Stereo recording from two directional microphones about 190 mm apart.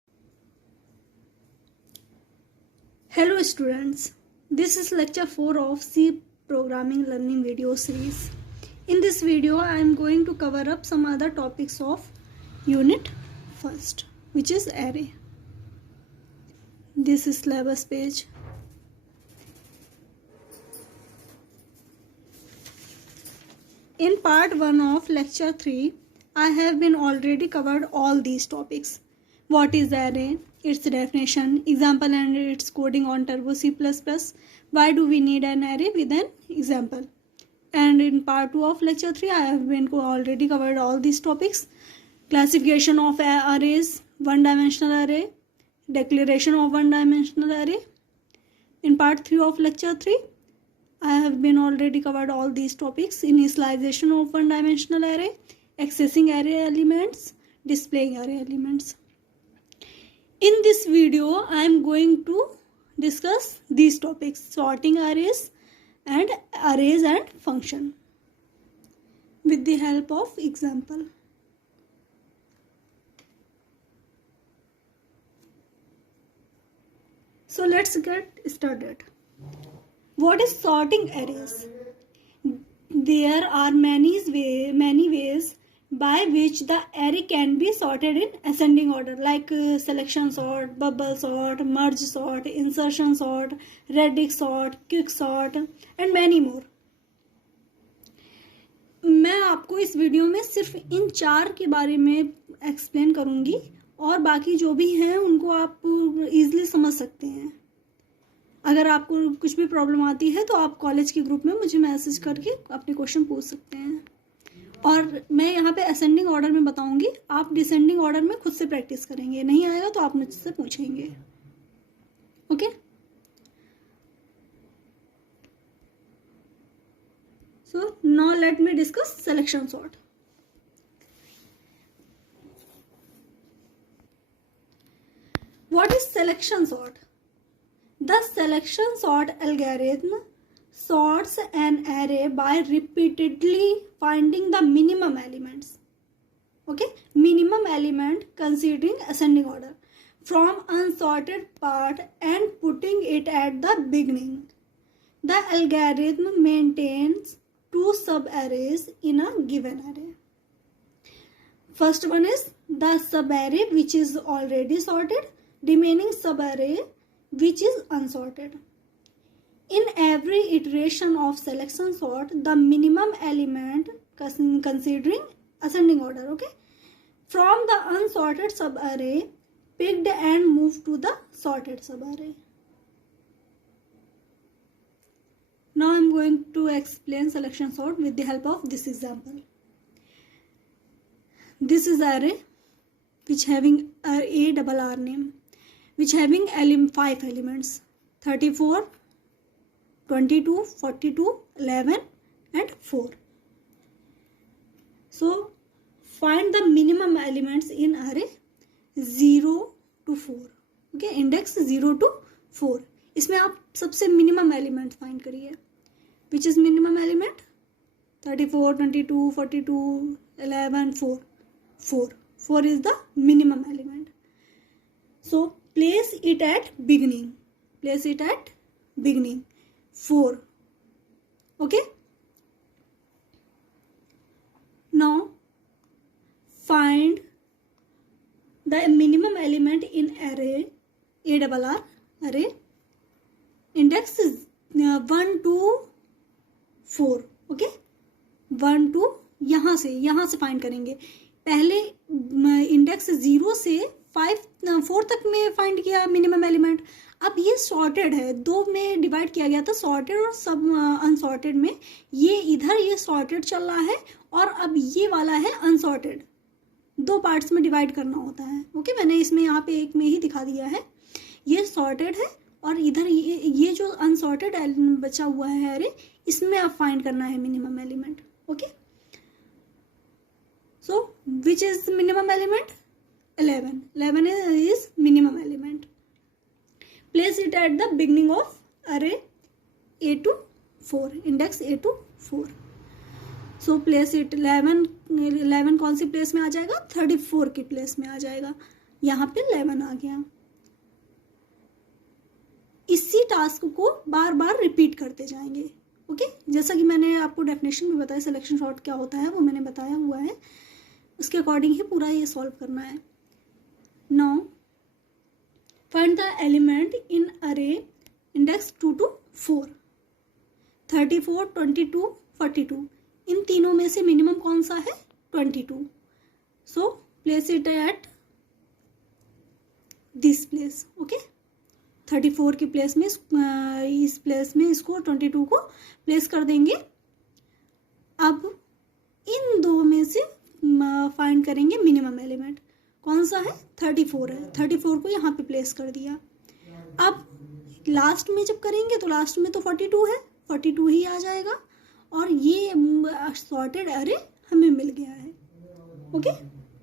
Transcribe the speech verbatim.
Hello students, this is lecture four of C programming learning video series. In this video I am going to cover up some other topics of unit first, which is array. This is syllabus page. In part one of lecture three, I have been already covered all these topics. What is array, its definition, example and its coding on Turbo C plus plus, why do we need an array with an example. And in part two of lecture three, I have been already covered all these topics. Classification of arrays, one-dimensional array, declaration of one-dimensional array. In part three of lecture three, I have been already covered all these topics. Initialization of one-dimensional array, accessing array elements, displaying array elements. In this video, I am going to discuss these topics: sorting arrays and arrays and function with the help of example. So let's get started. What is sorting arrays? There are many way, many ways by which the array can be sorted in ascending order, like uh, selection sort, bubble sort, merge sort, insertion sort, radix sort, quick sort and many more. मैं आपको इस video में सिर्फ इन चार के बारे में explain करूंगी और बाकी जो भी हैं उनको आप इजीली समझ सकते हैं. अगर आपको कुछ भी प्रॉब्लम आती है तो आप कॉलेज के ग्रुप में मुझे मैसेज करके अपने क्वेश्चन पूछ सकते हैं. और मैं यहाँ पे असेंडिंग ऑर्डर में बताऊंगी, आप डिसेंडिंग ऑर्डर में खुद से प्रैक्टिस करेंगे. नहीं आएगा तो आप मुझसे पूछेंगे. Okay, so now let me discuss selection sort. What is selection sort? The selection sort algorithm sorts an array by repeatedly finding the minimum elements. Okay, minimum element considering ascending order from unsorted part and putting it at the beginning. The algorithm maintains two sub arrays in a given array. First one is the sub array which is already sorted, remaining sub array which is unsorted. In every iteration of selection sort, the minimum element considering ascending order, okay, from the unsorted subarray picked and moved to the sorted subarray. Now I am going to explain selection sort with the help of this example. This is the array which having a double R name, which having element five elements: thirty-four, twenty-two, forty-two, eleven and four. So find the minimum elements in array zero to four. Okay, index zero to four. इसमें आप सबसे minimum element find करिए. Which is minimum element? Thirty four, twenty two, forty two, eleven, four. Four. Four is the minimum element. So place it at beginning. Place it at beginning. four. Okay. Now find the minimum element in array A double R array. Index is uh, one to four. Okay. one to यहाँ से यहाँ से find करेंगे. पहले index zero से five four तक में find किया मिनिमम एलिमेंट. अब ये सॉर्टेड है, दो में डिवाइड किया गया था, सॉर्टेड और सब अनसॉर्टेड में. ये इधर ये सॉर्टेड चल रहा है और अब ये वाला है अनसॉर्टेड. दो पार्ट्स में डिवाइड करना होता है. ओके, मैंने इसमें यहाँ पे एक में ही दिखा दिया है. ये सॉर्टेड है और इधर ये, ये जो अनसॉर्टेड बचा हुआ है अरे इसमें आप फाइंड करना है minimum element. Okay, so which is the minimum element? eleven. eleven is minimum element. Place it at the beginning of array A to four. Index A to four. So place it eleven. eleven कौन सी place में आ जाएगा? thirty-four की place में आ जाएगा. यहाँ पे eleven आ गया. इसी टास्क को बार बार रिपीट करते जाएंगे. Okay okay? जैसा कि मैंने आपको डेफिनेशन में बताया, सिलेक्शन सॉर्ट क्या होता है वो मैंने बताया हुआ है. उसके अकॉर्डिंग ही पूरा ये सॉल्व करना है. Now find the element in अरे index to to four. Thirty four, twenty two, forty two. इन तीनों में से मिनिमम कौन सा है? Twenty two. So place it at this place. Okay, thirty four की प्लेस में इस प्लेस में इसको ट्वेंटी टू को प्लेस कर देंगे. अब इन दो में से फाइंड करेंगे मिनिमम एलिमेंट. कौन सा है? थर्टी फोर है. थर्टी फोर को यहाँ पे प्लेस कर दिया. अब लास्ट में जब करेंगे तो लास्ट में तो फोर्टी टू है, फोर्टी टू ही आ जाएगा और ये सॉर्टेड अरे हमें मिल गया है. ओके,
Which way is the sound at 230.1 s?
45° right (ahead or behind).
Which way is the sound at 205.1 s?
45° right (ahead or behind).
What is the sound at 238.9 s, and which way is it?
A woman's voice, 40° right (ahead or behind).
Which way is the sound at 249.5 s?
50° right (ahead or behind).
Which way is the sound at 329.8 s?
50° right (ahead or behind).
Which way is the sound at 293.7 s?
50° right (ahead or behind).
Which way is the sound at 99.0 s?
45° right (ahead or behind).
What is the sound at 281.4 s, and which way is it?
A woman's voice, 45° right (ahead or behind).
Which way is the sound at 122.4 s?
50° right (ahead or behind).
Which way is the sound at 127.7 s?
60° right (ahead or behind).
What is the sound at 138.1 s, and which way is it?
A woman's voice, 45° right (ahead or behind).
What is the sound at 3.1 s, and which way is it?
A woman's voice, 45° right (ahead or behind).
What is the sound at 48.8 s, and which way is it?
A woman's voice, 40° right (ahead or behind).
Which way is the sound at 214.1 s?
50° right (ahead or behind).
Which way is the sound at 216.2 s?
45° right (ahead or behind).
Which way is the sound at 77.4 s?
45° right (ahead or behind).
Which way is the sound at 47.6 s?
40° right (ahead or behind).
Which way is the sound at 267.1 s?
45° right (ahead or behind).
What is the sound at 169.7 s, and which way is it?
A woman's voice, 45° right (ahead or behind).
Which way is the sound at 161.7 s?
40° right (ahead or behind).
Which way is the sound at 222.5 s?
45° right (ahead or behind).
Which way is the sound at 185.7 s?
45° right (ahead or behind).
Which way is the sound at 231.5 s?
50° right (ahead or behind).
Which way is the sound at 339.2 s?
50° right (ahead or behind).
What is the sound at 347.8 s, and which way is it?
A woman's voice, 50° right (ahead or behind).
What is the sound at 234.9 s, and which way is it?
Speech, 45° right (ahead or behind).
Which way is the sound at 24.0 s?
45° right (ahead or behind).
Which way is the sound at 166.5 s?
40° right (ahead or behind).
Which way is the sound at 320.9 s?
45° right (ahead or behind).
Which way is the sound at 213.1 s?
45° right (ahead or behind).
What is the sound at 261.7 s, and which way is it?
A woman's voice, 45° right (ahead or behind).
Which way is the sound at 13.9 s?
45° right (ahead or behind).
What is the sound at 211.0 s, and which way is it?
A woman's voice, 45° right (ahead or behind).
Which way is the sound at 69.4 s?
45° right (ahead or behind).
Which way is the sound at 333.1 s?
50° right (ahead or behind).